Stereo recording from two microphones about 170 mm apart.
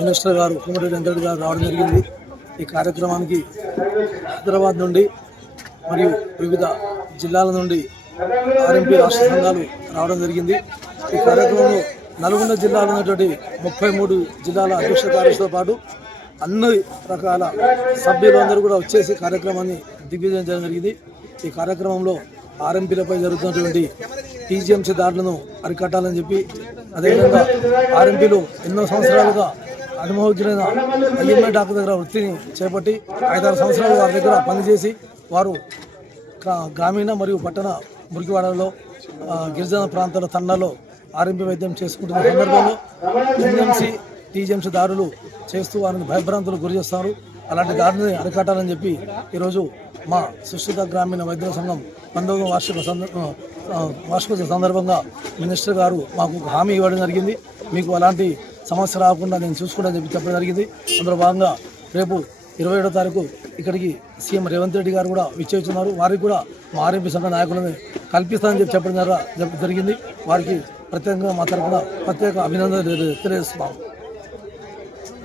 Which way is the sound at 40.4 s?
Centre (ahead or behind).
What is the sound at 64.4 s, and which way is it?
Speech, 10° right (ahead or behind).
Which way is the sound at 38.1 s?
10° right (ahead or behind).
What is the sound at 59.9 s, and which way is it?
Speech, 10° right (ahead or behind).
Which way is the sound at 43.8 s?
10° right (ahead or behind).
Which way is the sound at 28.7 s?
15° right (ahead or behind).